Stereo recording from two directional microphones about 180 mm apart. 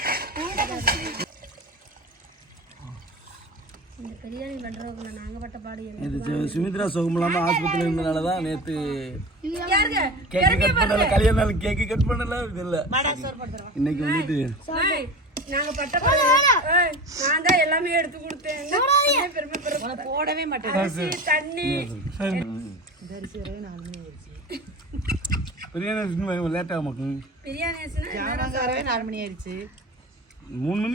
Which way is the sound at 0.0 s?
55° right (ahead or behind).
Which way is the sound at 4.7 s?
45° right (ahead or behind).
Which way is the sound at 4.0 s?
60° right (ahead or behind).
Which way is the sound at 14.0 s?
60° right (ahead or behind).